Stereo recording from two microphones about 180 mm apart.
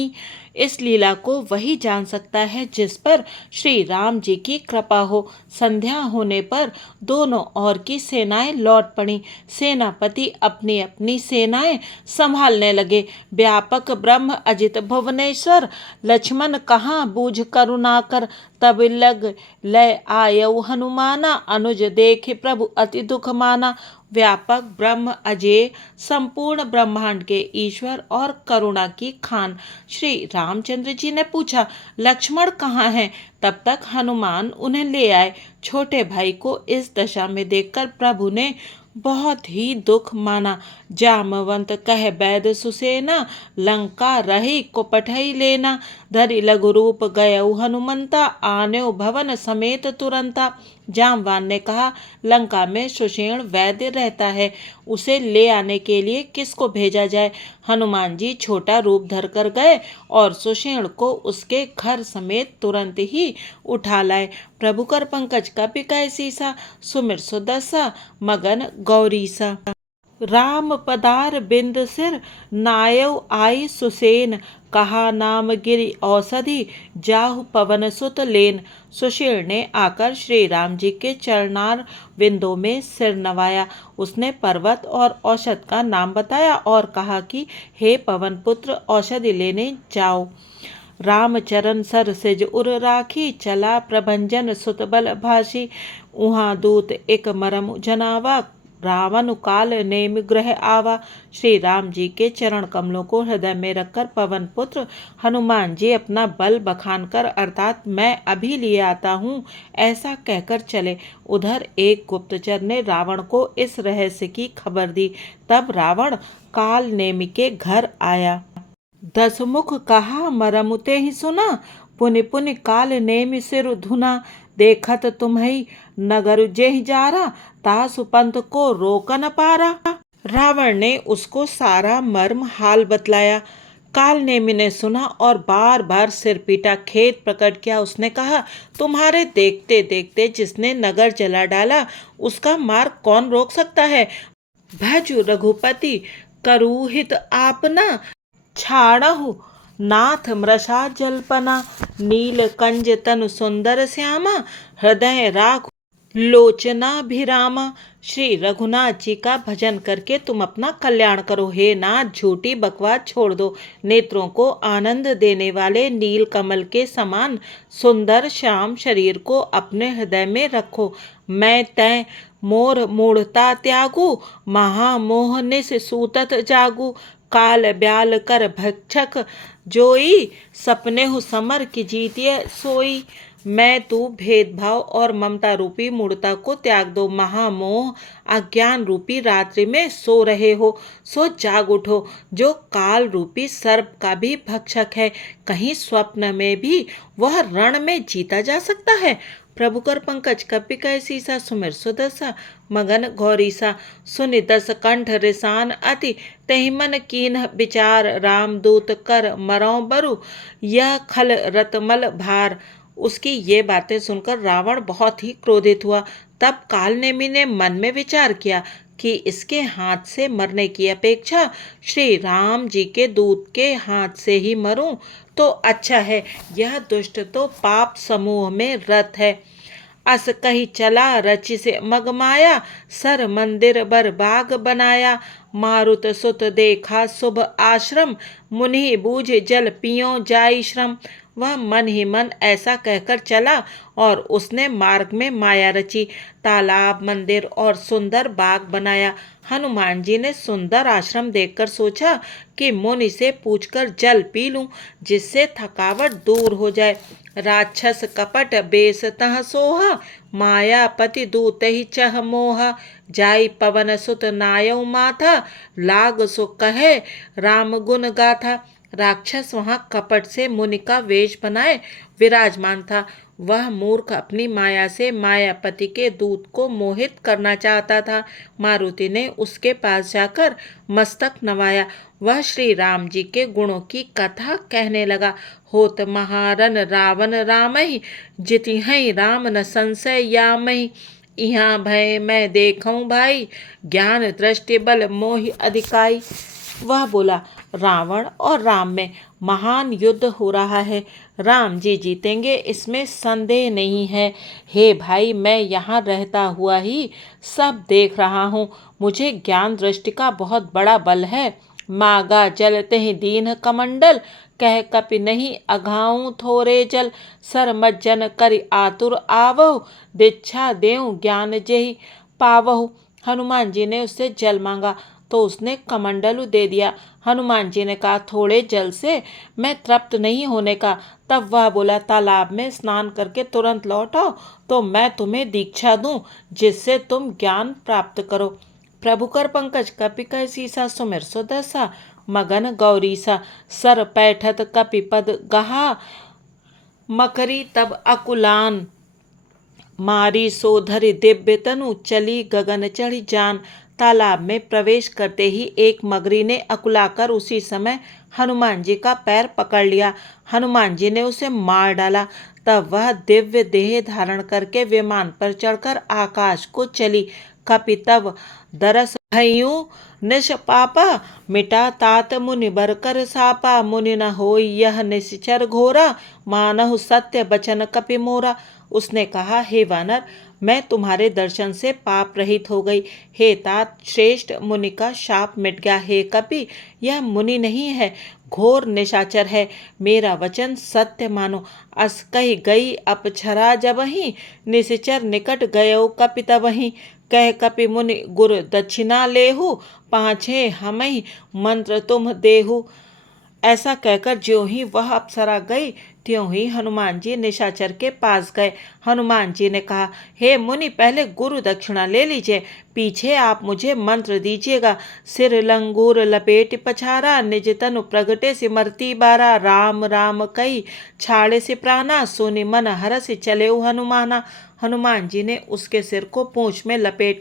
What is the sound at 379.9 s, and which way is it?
Speech, 40° left (ahead or behind).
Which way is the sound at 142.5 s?
35° left (ahead or behind).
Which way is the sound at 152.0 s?
35° left (ahead or behind).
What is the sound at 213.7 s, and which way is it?
Speech, 40° left (ahead or behind).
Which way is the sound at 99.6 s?
10° right (ahead or behind).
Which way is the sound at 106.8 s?
40° left (ahead or behind).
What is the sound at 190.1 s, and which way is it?
Speech, 35° left (ahead or behind).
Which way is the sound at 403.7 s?
35° left (ahead or behind).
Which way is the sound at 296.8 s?
35° left (ahead or behind).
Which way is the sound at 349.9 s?
35° left (ahead or behind).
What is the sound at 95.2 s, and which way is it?
A woman's voice, 35° left (ahead or behind).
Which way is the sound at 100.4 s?
35° left (ahead or behind).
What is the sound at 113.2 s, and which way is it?
Speech, 15° left (ahead or behind).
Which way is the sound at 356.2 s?
35° left (ahead or behind).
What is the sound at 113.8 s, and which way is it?
A woman's voice, 35° left (ahead or behind).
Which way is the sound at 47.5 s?
30° left (ahead or behind).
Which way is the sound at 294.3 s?
45° left (ahead or behind).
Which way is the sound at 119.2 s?
35° left (ahead or behind).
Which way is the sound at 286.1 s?
60° left (ahead or behind).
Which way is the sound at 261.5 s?
45° left (ahead or behind).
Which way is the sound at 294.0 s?
60° left (ahead or behind).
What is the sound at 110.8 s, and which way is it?
Speech, 10° right (ahead or behind).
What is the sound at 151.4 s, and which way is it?
Speech, 20° left (ahead or behind).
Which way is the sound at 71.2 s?
35° left (ahead or behind).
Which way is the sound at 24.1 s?
30° left (ahead or behind).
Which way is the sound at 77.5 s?
30° left (ahead or behind).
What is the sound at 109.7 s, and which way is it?
A woman's voice, 45° left (ahead or behind).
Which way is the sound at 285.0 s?
50° left (ahead or behind).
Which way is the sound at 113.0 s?
30° left (ahead or behind).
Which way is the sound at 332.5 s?
40° left (ahead or behind).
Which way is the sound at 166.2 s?
35° left (ahead or behind).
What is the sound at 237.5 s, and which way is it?
A woman's voice, 40° left (ahead or behind).